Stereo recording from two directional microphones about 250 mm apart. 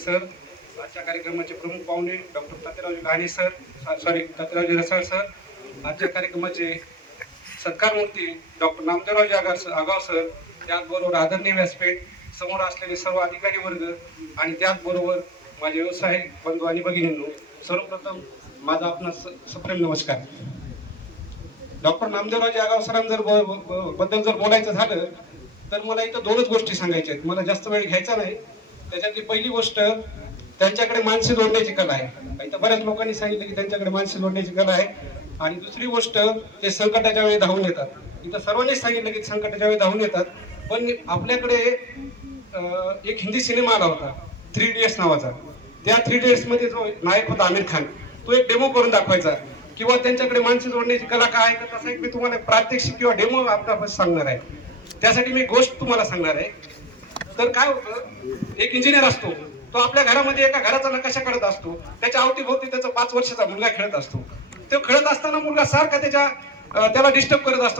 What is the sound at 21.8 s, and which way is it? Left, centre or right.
A man's voice, centre.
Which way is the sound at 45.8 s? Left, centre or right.
Centre.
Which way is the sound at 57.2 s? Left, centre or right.
Centre.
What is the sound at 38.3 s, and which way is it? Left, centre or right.
A man's voice, centre.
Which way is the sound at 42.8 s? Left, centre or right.
Centre.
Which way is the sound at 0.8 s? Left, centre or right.
Centre.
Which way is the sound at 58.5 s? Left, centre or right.
Centre.